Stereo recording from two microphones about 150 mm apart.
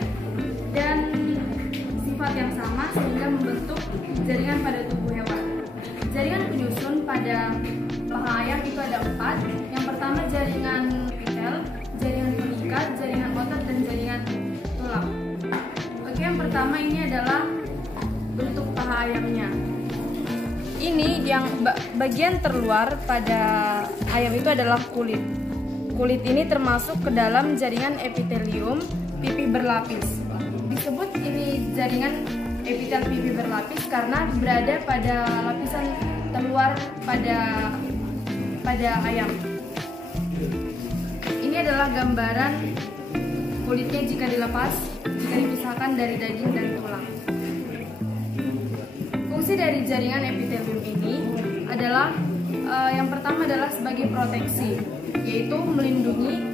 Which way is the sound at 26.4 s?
15° right (ahead or behind).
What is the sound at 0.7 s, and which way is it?
Music, centre (ahead or behind).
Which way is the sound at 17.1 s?
Centre (ahead or behind).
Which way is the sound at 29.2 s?
5° right (ahead or behind).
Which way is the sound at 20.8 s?
5° right (ahead or behind).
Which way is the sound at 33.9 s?
5° right (ahead or behind).